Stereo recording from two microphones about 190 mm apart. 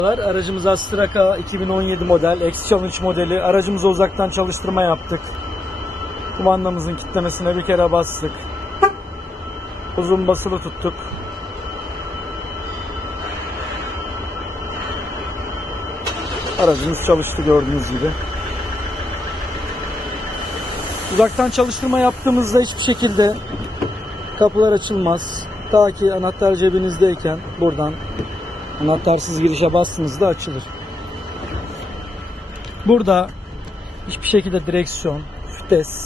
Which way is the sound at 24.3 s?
25° right (ahead or behind).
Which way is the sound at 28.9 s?
35° right (ahead or behind).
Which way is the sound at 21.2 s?
Centre (ahead or behind).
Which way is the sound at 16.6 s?
10° right (ahead or behind).